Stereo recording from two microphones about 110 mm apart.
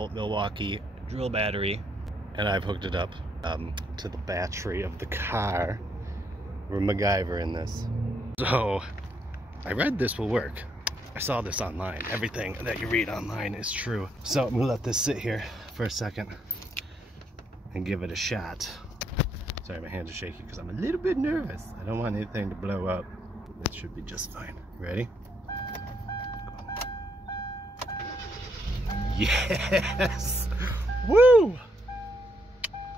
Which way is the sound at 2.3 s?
45° right (ahead or behind).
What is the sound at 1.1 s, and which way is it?
Speech, 70° right (ahead or behind).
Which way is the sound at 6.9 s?
30° right (ahead or behind).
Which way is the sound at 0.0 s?
50° right (ahead or behind).